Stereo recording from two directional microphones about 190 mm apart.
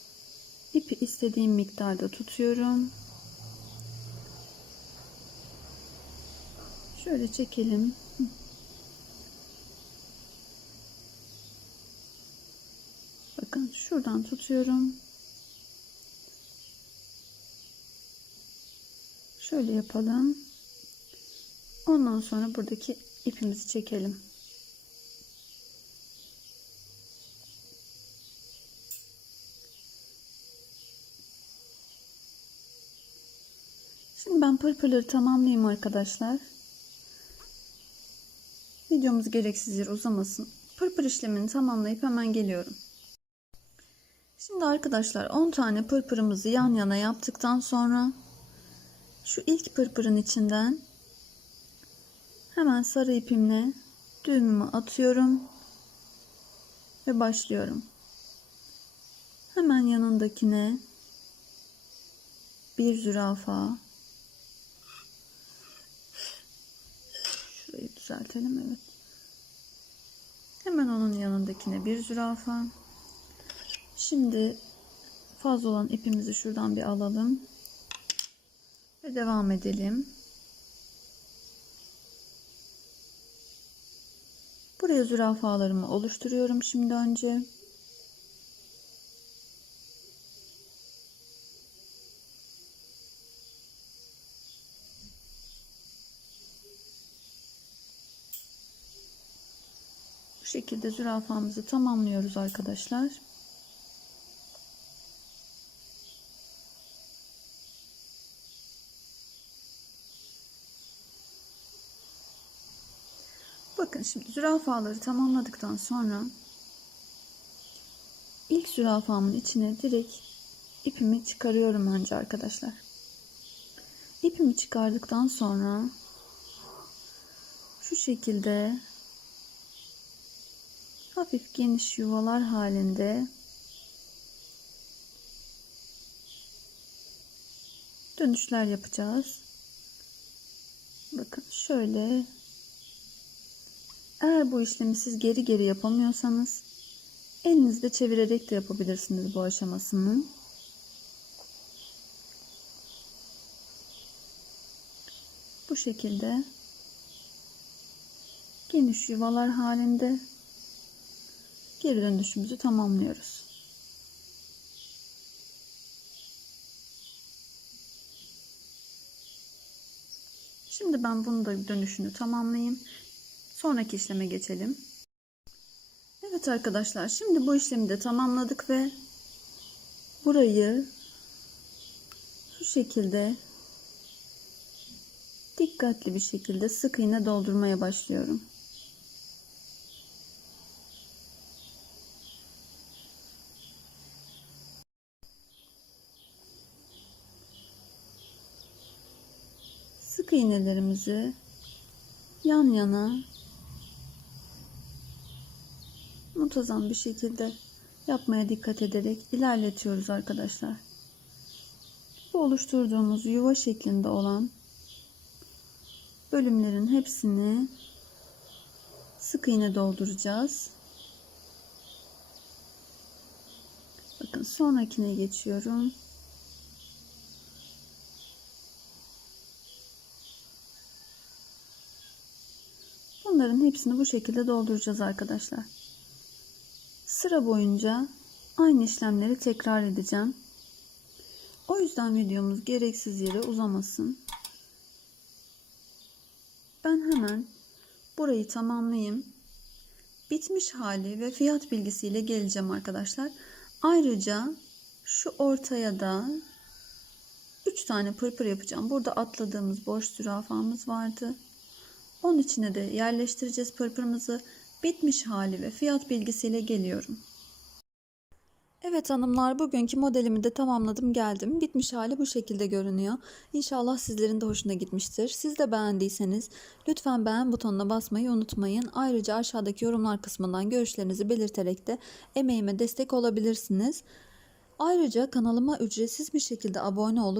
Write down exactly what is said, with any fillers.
İpi istediğim miktarda tutuyorum. Şöyle çekelim. Bakın şuradan tutuyorum. Şöyle yapalım. Ondan sonra buradaki ipimizi çekelim. Şimdi ben pırpırları tamamlayayım arkadaşlar. Videomuz gereksiz yere uzamasın. Pırpır işlemini tamamlayıp hemen geliyorum. Şimdi arkadaşlar on tane pırpırımızı yan yana yaptıktan sonra şu ilk pırpırın içinden hemen sarı ipimle düğümümü atıyorum ve başlıyorum. Hemen yanındakine bir zürafa, şurayı düzeltelim, evet. Hemen onun yanındakine bir zürafa. Şimdi fazla olan ipimizi şuradan bir alalım ve devam edelim. Buraya zürafalarımı oluşturuyorum şimdi önce. Bu şekilde zürafamızı tamamlıyoruz arkadaşlar. Bakın şimdi zürafaları tamamladıktan sonra ilk zürafamın içine direkt ipimi çıkarıyorum önce arkadaşlar. İpimi çıkardıktan sonra şu şekilde hafif geniş yuvalar halinde dönüşler yapacağız. Bakın şöyle. Eğer bu işlemi siz geri geri yapamıyorsanız elinizde çevirerek de yapabilirsiniz bu aşamasını. Bu şekilde geniş yuvalar halinde geri dönüşümüzü tamamlıyoruz. Şimdi ben bunu da dönüşünü tamamlayayım. Sonraki işleme geçelim. Evet arkadaşlar, şimdi bu işlemi de tamamladık ve burayı şu şekilde dikkatli bir şekilde sık iğne doldurmaya başlıyorum. Sık iğnelerimizi yan yana muntazam bir şekilde yapmaya dikkat ederek ilerletiyoruz arkadaşlar. Bu oluşturduğumuz yuva şeklinde olan bölümlerin hepsini sık iğne dolduracağız. Bakın sonrakine geçiyorum. Bunların hepsini bu şekilde dolduracağız arkadaşlar. Sıra boyunca aynı işlemleri tekrar edeceğim. O yüzden videomuz gereksiz yere uzamasın. Ben hemen burayı tamamlayayım. Bitmiş hali ve fiyat bilgisiyle geleceğim arkadaşlar. Ayrıca şu ortaya da üç tane pırpır yapacağım. Burada atladığımız boş zürafamız vardı. Onun içine de yerleştireceğiz pırpırımızı. Bitmiş hali ve fiyat bilgisiyle geliyorum. Evet hanımlar, bugünkü modelimi de tamamladım geldim. Bitmiş hali bu şekilde görünüyor. İnşallah sizlerin de hoşuna gitmiştir. Siz de beğendiyseniz lütfen beğen butonuna basmayı unutmayın. Ayrıca aşağıdaki yorumlar kısmından görüşlerinizi belirterek de emeğime destek olabilirsiniz. Ayrıca kanalıma ücretsiz bir şekilde abone olup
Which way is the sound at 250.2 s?
Centre (ahead or behind).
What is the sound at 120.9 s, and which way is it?
Speech, 25° left (ahead or behind).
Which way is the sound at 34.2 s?
25° left (ahead or behind).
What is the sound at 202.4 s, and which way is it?
Speech, 20° left (ahead or behind).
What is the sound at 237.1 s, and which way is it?
Speech, 25° left (ahead or behind).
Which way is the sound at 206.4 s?
25° left (ahead or behind).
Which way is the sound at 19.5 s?
20° left (ahead or behind).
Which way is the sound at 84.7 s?
25° left (ahead or behind).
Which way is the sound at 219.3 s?
20° left (ahead or behind).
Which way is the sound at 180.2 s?
25° left (ahead or behind).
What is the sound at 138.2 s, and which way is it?
Speech, 25° left (ahead or behind).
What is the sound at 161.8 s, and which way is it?
Speech, 20° left (ahead or behind).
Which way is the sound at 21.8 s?
10° left (ahead or behind).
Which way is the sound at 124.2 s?
25° left (ahead or behind).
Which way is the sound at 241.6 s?
25° left (ahead or behind).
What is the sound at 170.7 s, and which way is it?
Speech, 5° left (ahead or behind).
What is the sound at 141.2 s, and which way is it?
Speech, 25° left (ahead or behind).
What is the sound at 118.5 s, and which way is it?
Speech, 25° left (ahead or behind).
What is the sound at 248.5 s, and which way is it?
Speech, centre (ahead or behind).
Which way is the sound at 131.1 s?
25° left (ahead or behind).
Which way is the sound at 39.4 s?
Centre (ahead or behind).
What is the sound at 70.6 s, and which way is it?
Speech, 5° left (ahead or behind).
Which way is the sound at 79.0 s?
15° left (ahead or behind).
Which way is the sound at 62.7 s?
25° left (ahead or behind).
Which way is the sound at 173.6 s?
5° left (ahead or behind).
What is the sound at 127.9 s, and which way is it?
Speech, 30° left (ahead or behind).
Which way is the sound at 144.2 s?
15° left (ahead or behind).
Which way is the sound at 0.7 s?
25° left (ahead or behind).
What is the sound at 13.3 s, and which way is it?
Speech, 20° left (ahead or behind).